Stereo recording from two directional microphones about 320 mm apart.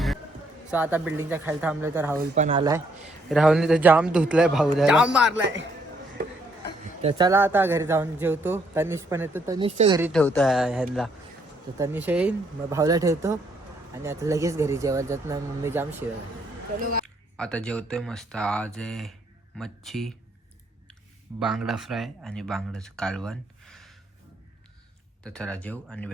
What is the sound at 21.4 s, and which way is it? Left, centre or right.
Speech, centre.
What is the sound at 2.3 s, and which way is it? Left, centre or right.
Speech, centre.